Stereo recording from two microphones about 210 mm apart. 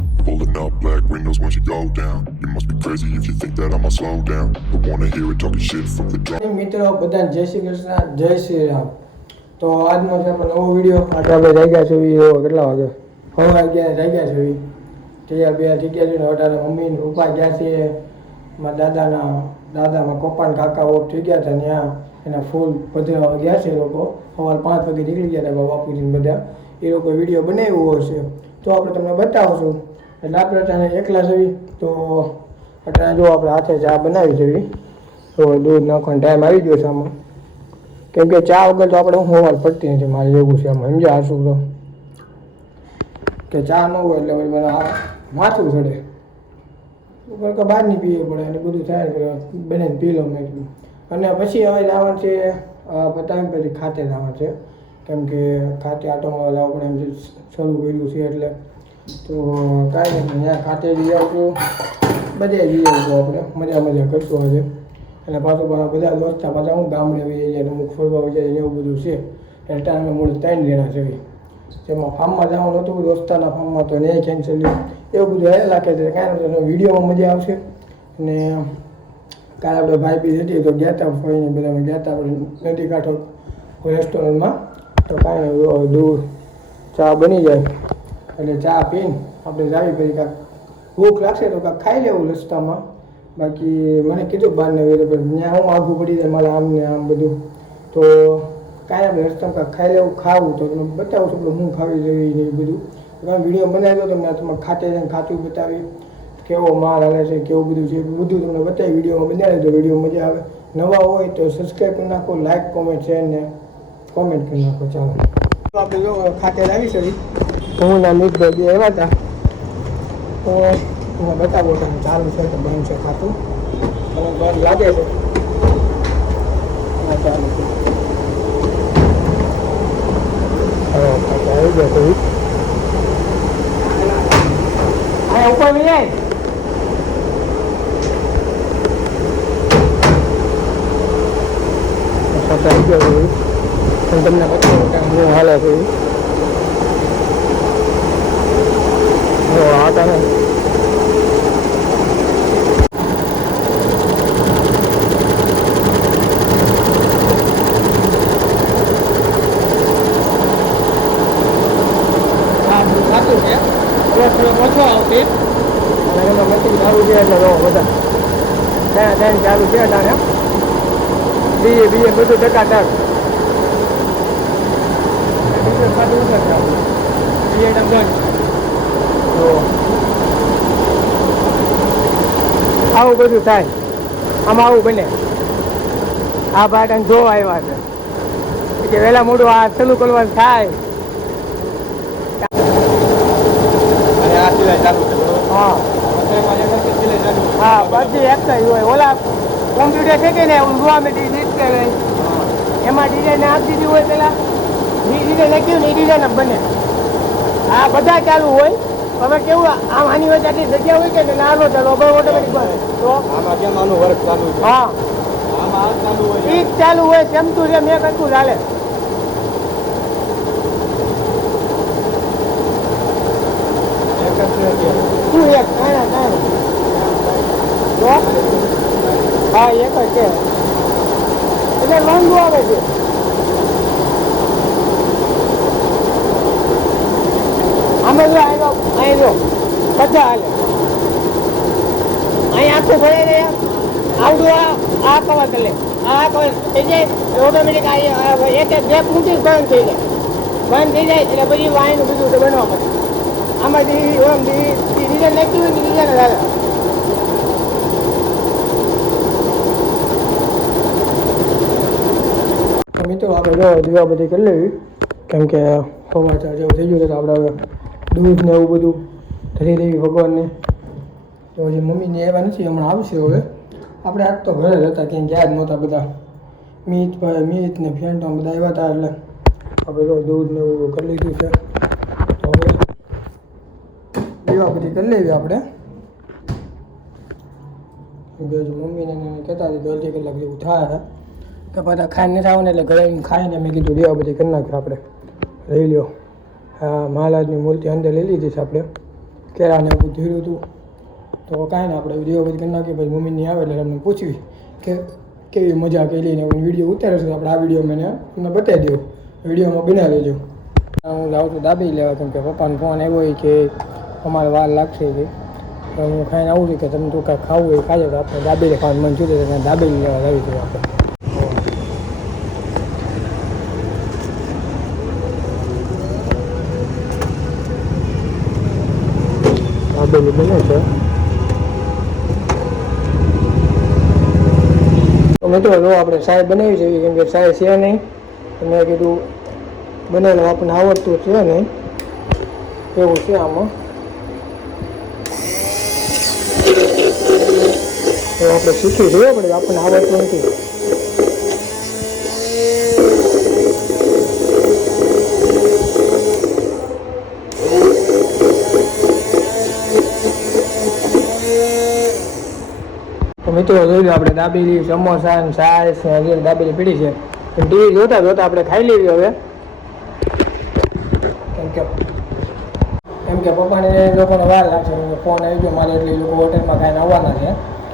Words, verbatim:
Pulling up black windows once you go down. You must be crazy if you think that I'ma slow down. Don't wanna hear it talking shit from the drum. મિત્રો બધાને જય શ્રી કૃષ્ણ, જય શ્રી રામ. તો આજનો આપણો નવો video. આજે આપણે જાગ્યા છીએ કેટલા વાગે? છ વાગ્યા જાગ્યા છીએ. તૈયાર બે થઈ ગયા છે ને અટાણે મમ્મી ને પપ્પા ગયા છે. મારા દાદાના દાદા મારા પપ્પા ને કાકા ઓફ થઈ ગયા હતા ત્યાં એના ફૂલ પધરાવા ગયા છે. એ લોકો સવારે પાંચ વાગે નીકળી ગયા હતા બાપુજીને બધા. એ લોકો વિડીયો બનાવ્યો હશે તો આપણે તમને બતાવશું. એટલે આપણે અટાણે એકલા જવી તો અટાણે જો આપણે હાથે ચા બનાવી જવી તો દૂધ નાખવાનો ટાઈમ આવી ગયો છે આમાં. કેમ કે ચા વગર તો આપણે સવાર પડતી નથી મારે એવું છે આમાં સમજ્યા હાશું તો કે ચા ન હોય એટલે મને માથું ચડે કે બહારની પીવી પડે અને બધું થાય બને પી લો મેં કીધું. અને પછી હવે લાવવાનું છે પતાવી પછી ખાતે લાવવાનું છે કેમ કે ખાતે આટોમાં લાવવા પડે એમ શરૂ કર્યું છે એટલે તો કાંઈ નહીં અહીંયા ખાતે જઈ આવશું બધે જઈ આવશું આપણે મજા મજા કરશું આજે. અને પાછું પાછા બધા દોસ્તા પાછા હું ગામડે વહી જાય અમુક ફરવા વહી જાય એવું બધું છે એટલે ટાઈમે મૂળ ત્રણ જણા છે જેમાં ફાર્મમાં જવાનું હતું દોસ્તાના ફાર્મમાં તો નહીં કેન્સલ એવું બધું એ લાગે છે કાંઈ નથી વિડીયોમાં મજા આવશે. અને કાલે આપણે ભાઈ બી હતી તો ગયા હતા ફરીને બધા ગયા હતા આપણે નદી કાંઠો રેસ્ટોરન્ટમાં તો કાંઈ દૂધ ચા બની જાય એટલે ચા પીને આપણે જાવી પછી કાંઈક ભૂખ લાગશે તો કાંઈક ખાઈ લેવું રસ્તામાં. બાકી મને કીધું બહારને વેરે પણ ત્યાં હું આઘું પડી જાય મારે આમ ને આમ બધું તો કાંઈ આપણે રસ્તામાં કાંઈક ખાઈ લેવું ખાવું તો તમે બતાવું છું કે હું ખાવી લેવી ને એ બધું કાંઈ વિડીયો બનાવ્યો તમને તમારે ખાતે જઈને ખાતું બતાવી કેવો માલ હાલે છે કેવું બધું છે બધું તમને બતાવી વિડીયોમાં બનાવી દો. વિડીયો મજા આવે. નવા હોય તો સબસ્ક્રાઈબ કરી નાખો, લાઇક કોમેન્ટ શેર ને કોમેન્ટ કરી નાખો. ચાલો આપણે જો ખાતે લાવી શકીએ તો હું ના મિત્ર બે આવ્યા હતા તો હું બતાવો તમે ચાલુ છે તો બંધ છે ખાતું અને બંધ લાગે છે ચાલુ છે આવી ગયા કોઈ આ ઉપર લઈ જાય આવી ગયો કોઈ પણ તમને બતાવો હું હાલે કોઈ आता है ઓછો આવતી અને એમાં મશીન ચાલુ છે એટલે બધા ત્યાં ત્યાં ચાલુ છે તારે બીએ બીએ બધું ટકાટક બીજું ખાતું ઉતરતા બીએ બંધ તો આવું બધું થાય આમાં આવું બને. આ ભાટાને જોવા આવ્યા છે કે વહેલા મોડું આ ચાલુ કરવાનું થાય અને આ સિલાઈ ચાલુ છે બરોબર? હા અત્યારે મારી સિલાઈ ચાલુ. હા બધી એક જ હોય. ઓલા કોમ્પ્યુટર છે કે ને ઊંઘવા મીટી નીચે એમાં ડિઝાઇન આપી દીધી હોય પેલા એ ડિઝાઇન લખ્યું ને એ ડિઝાઇન બને. આ બધા ચાલુ હોય. હવે કેવું આમ આની વચ્ચે આટલી જગ્યા હોય કે નાનો ચાલો ઓટોમેટિક બને તો આમાં કેમ આનું વર્ક ચાલુ છે? હા આમાં આ ચાલુ હોય ઈ ચાલુ હોય સેમતું છે મેં કતું ચાલે. એક જ છે શું એક કાણા કાણા તો હા એક જ છે એટલે લાંબુ આવે છે. આમાં જો આનો અહીં જો બધા હાલે અહીં આખું ભરાઈ રહ્યા આવડું આ આ કવર કરી લે આ કવર થઈ જાય ઓટોમેટિક આ એક બે પૂંચી બંધ થઈ જાય બંધ થઈ જાય એટલે પછી વાયનું બીજું તો બનવા પડે. આમાં ડિઝાઇન નાખ્યું હોય ને ડિઝાઇન હાલે. મિત્રો આપણે જો દીવા બધી કરી લેવી કેમ કે પવા ચાર જેવું થઈ ગયું તો આપણે હવે દૂધ ને એવું બધું ધરી દેવી ભગવાનને. તો હજી મમ્મીને આવ્યા નથી હમણાં આવશે. હવે આપણે આજ તો ઘરે જ હતા ક્યાંય ગયા જ નહોતા. બધા મીત ભાઈ મીત ને ફેન્ટો બધા આવ્યા હતા એટલે આપણે તો દૂધ ને એવું કરી લીધું છે. તો હવે દીવા બધી કરી લેવી આપણે. મમ્મીને કહેતા હતી અડધી કલાક જેવું થાય તો પાછા ખાઈને નથી આવવાને એટલે ઘરે ખાઈને મેં કીધું દીવા બધી કરી નાખ્યું આપણે. લઈ લ્યો હા મહારાજની મૂર્તિ અંદર લઈ લીધી છે આપણે. કેળાને બધું ધીરું હતું તો કાંઈ ને આપણે દીવા બધી કરી નાખીએ. પછી મમ્મીની આવે એટલે અમને પૂછવી કે કેવી મજા કરી ને વિડીયો ઉતારે છે. આપણે આ વિડીયો મને તમને બતાવી દઉં વિડીયોમાં બનાવી લેજો. હું લાવું છું દાબી લેવા કેમ કે પપ્પાનો ફોન આવ્યો હોય કે અમારે વાર લાગશે કે હું ખાઈને આવું છું કે તમે તું કાંઈ ખાવું હોય ખાજો તો આપણે દાબી લે ખાવાનું મન છું તો દાબી લેવા લાવી દઉં આપણે. દાબેલી બને છે તો મિત્રો જો આપણે સાહેબ બનાવી છે કેમ કે સાહેબ છે નહીં તો મેં કીધું બનેલું આપણને આવડતું છે નહીં એવું છે આમાં. તો આપણે શીખી જોઈએ પડે આપણને આવડતું નથી. મિત્રો જોઈ લો આપણે દાબેલી સમોસા ને સાસ ને હજી દાબેલી પીડી છે. ટીવી જોતા જોતા આપણે ખાઈ લેવી હવે કેમ કે કેમ કે પપ્પાને લોકોને વાર લાગશે ફોન આવી ગયો મારે એટલે એ લોકો હોટેલમાં ખાઈને આવવાના છે.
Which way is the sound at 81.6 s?
40° right (ahead or behind).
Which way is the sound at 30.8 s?
30° right (ahead or behind).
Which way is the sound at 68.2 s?
35° right (ahead or behind).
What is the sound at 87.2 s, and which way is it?
A man's voice, centre (ahead or behind).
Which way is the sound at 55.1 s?
35° right (ahead or behind).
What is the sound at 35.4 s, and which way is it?
A man's voice, 10° left (ahead or behind).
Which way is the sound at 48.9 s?
45° right (ahead or behind).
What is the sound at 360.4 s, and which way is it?
Printer, 15° right (ahead or behind).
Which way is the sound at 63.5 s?
30° right (ahead or behind).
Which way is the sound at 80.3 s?
20° left (ahead or behind).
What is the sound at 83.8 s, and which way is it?
Speech, 40° right (ahead or behind).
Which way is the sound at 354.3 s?
15° right (ahead or behind).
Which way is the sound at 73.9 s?
30° right (ahead or behind).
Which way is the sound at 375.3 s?
30° left (ahead or behind).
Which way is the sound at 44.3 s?
30° right (ahead or behind).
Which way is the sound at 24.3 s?
30° right (ahead or behind).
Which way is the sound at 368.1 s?
15° right (ahead or behind).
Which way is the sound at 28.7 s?
50° right (ahead or behind).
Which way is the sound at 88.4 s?
35° right (ahead or behind).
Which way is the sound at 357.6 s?
15° right (ahead or behind).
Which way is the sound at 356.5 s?
15° right (ahead or behind).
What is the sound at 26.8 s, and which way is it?
Speech, 35° right (ahead or behind).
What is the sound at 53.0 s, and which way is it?
Speech, 50° right (ahead or behind).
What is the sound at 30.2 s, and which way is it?
A man's voice, 50° right (ahead or behind).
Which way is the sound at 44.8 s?
50° right (ahead or behind).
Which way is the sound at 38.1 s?
10° right (ahead or behind).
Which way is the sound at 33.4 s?
5° left (ahead or behind).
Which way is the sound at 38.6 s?
20° right (ahead or behind).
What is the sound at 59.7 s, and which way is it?
Speech, 30° right (ahead or behind).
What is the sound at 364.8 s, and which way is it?
A man's voice, centre (ahead or behind).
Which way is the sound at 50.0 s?
30° right (ahead or behind).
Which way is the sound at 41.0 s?
20° right (ahead or behind).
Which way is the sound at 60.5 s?
50° right (ahead or behind).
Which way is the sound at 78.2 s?
45° right (ahead or behind).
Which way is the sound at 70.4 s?
40° right (ahead or behind).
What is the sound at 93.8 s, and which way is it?
Speech, 30° right (ahead or behind).